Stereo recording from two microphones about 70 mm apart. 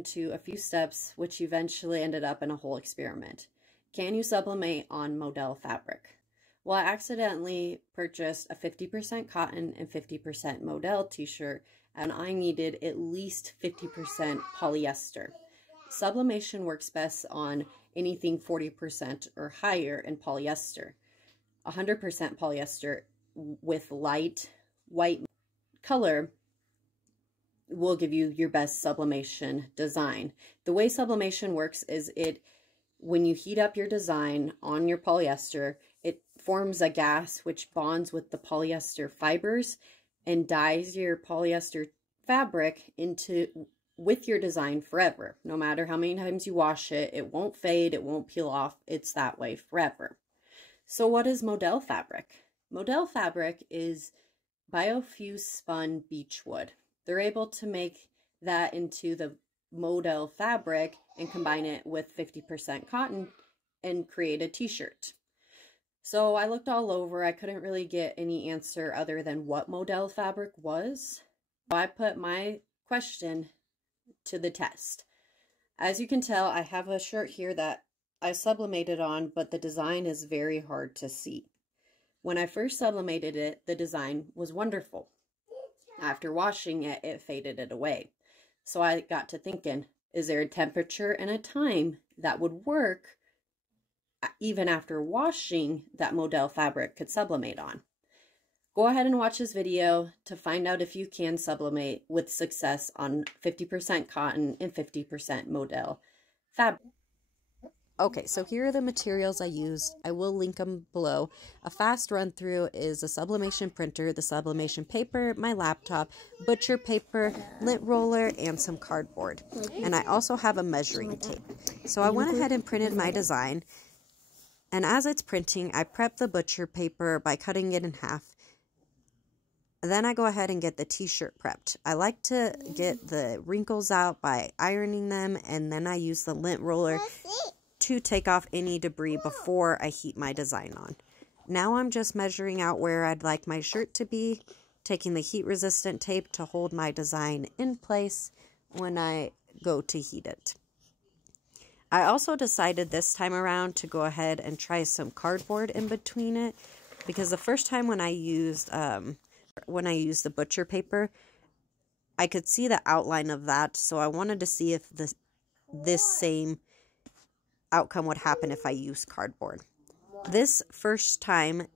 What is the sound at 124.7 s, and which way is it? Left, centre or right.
A woman's voice, left.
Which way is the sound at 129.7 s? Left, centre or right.
Left.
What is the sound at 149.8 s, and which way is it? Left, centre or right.
Speech, left.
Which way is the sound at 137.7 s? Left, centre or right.
Left.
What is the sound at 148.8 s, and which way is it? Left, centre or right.
Speech, left.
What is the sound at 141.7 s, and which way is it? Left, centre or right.
Speech, left.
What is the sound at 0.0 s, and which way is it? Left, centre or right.
Speech, right.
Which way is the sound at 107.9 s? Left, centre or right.
Left.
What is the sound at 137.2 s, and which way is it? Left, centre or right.
Speech, left.